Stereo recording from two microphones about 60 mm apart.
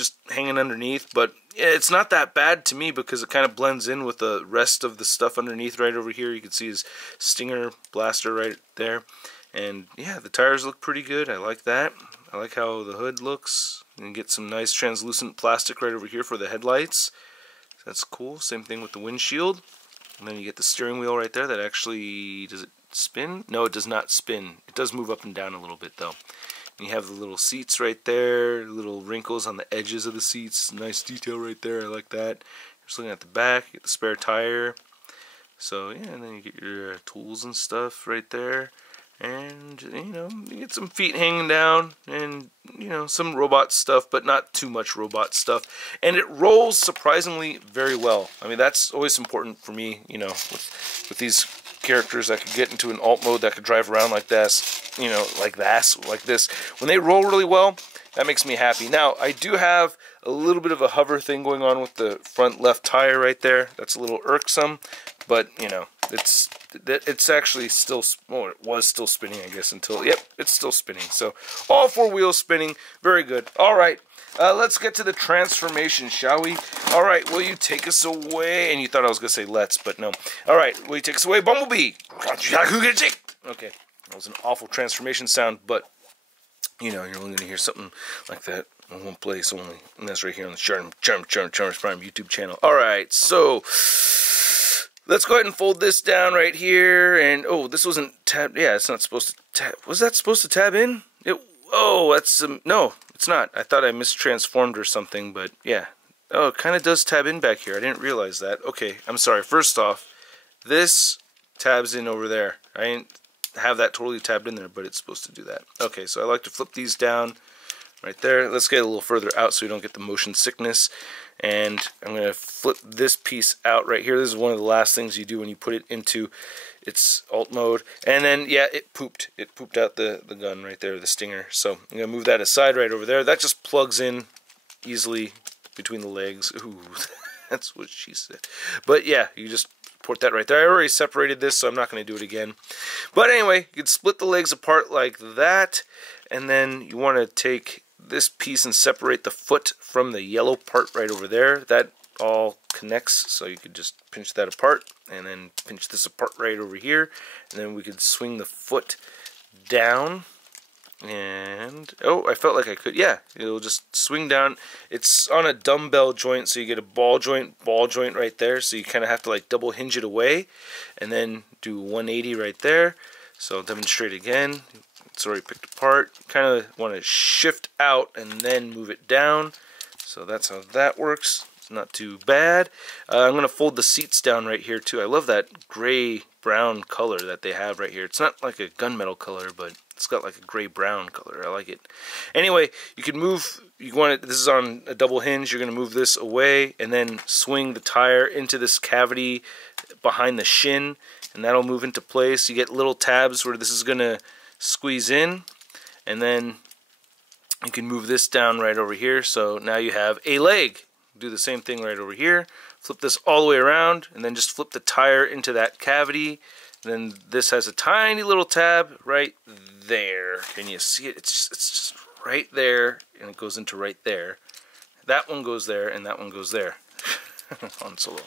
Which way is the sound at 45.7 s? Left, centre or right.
Centre.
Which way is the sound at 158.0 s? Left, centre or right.
Right.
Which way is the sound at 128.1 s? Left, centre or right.
Centre.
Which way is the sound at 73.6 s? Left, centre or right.
Right.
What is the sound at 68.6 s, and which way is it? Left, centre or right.
Speech, right.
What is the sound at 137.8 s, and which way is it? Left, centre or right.
Speech, centre.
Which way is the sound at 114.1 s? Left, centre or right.
Centre.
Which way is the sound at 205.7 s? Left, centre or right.
Centre.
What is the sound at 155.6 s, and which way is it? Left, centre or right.
Speech, right.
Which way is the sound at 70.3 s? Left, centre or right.
Right.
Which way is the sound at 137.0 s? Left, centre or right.
Centre.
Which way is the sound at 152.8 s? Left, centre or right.
Right.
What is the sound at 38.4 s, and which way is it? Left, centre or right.
Speech, right.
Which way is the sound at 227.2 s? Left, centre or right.
Centre.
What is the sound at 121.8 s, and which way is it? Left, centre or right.
Speech, centre.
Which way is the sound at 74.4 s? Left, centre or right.
Centre.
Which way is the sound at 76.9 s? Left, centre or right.
Centre.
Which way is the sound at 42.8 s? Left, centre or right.
Centre.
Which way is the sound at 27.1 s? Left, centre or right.
Centre.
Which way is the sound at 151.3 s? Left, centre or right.
Centre.